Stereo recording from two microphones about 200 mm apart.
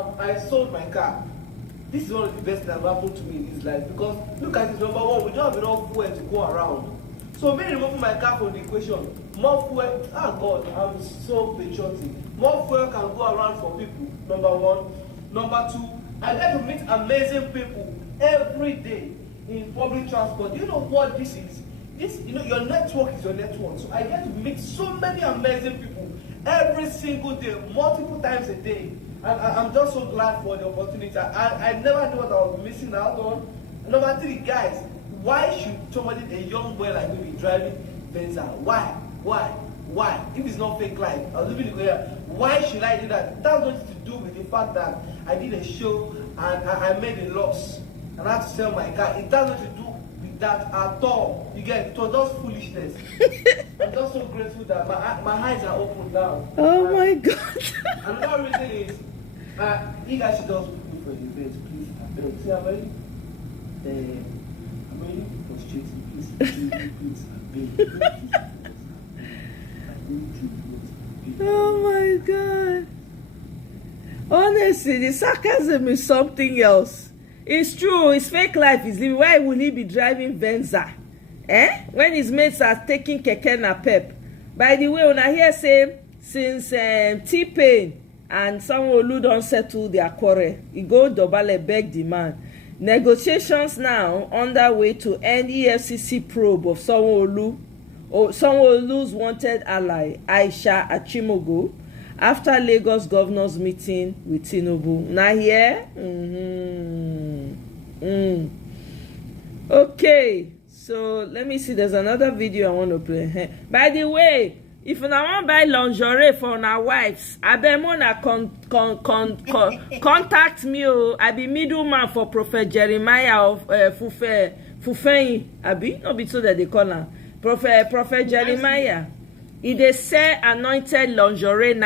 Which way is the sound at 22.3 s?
60° left (ahead or behind).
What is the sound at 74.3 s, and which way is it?
A woman's voice, 15° left (ahead or behind).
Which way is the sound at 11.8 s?
60° left (ahead or behind).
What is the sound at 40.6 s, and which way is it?
A man's voice, 60° left (ahead or behind).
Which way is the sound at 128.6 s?
10° left (ahead or behind).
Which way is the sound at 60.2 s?
55° left (ahead or behind).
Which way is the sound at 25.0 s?
55° left (ahead or behind).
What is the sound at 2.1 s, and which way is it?
Speech, 55° left (ahead or behind).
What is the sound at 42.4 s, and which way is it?
A man's voice, 55° left (ahead or behind).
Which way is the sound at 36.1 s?
55° left (ahead or behind).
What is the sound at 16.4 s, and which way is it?
Speech, 55° left (ahead or behind).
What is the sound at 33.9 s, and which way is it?
A man's voice, 60° left (ahead or behind).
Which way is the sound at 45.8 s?
50° left (ahead or behind).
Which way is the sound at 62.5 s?
55° left (ahead or behind).